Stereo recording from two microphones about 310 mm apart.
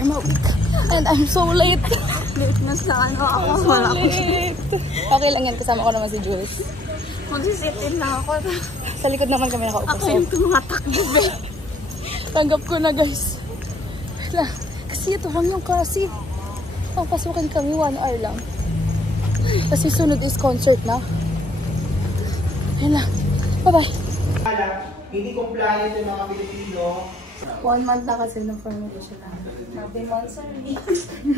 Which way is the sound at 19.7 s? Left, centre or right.
Centre.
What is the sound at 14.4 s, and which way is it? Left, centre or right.
Speech, centre.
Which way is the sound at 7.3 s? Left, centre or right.
Centre.